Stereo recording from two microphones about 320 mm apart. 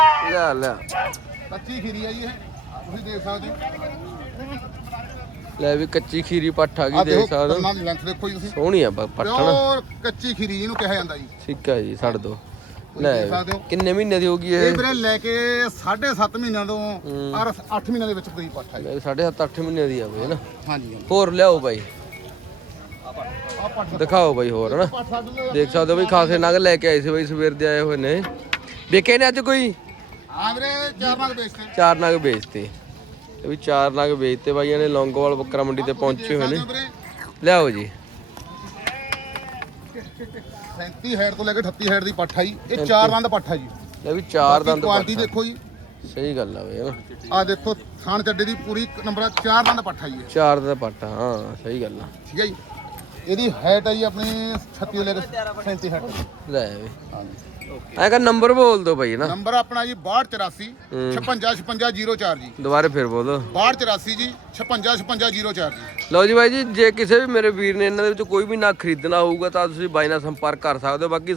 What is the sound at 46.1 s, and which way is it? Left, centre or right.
A man's voice, centre.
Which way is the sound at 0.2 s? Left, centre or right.
Centre.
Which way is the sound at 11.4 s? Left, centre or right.
Centre.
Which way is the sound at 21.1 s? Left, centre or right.
Centre.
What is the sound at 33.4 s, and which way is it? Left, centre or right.
A man's voice, centre.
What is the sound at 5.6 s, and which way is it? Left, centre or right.
Speech, centre.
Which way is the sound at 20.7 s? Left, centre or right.
Right.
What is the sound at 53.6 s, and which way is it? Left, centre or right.
Speech, centre.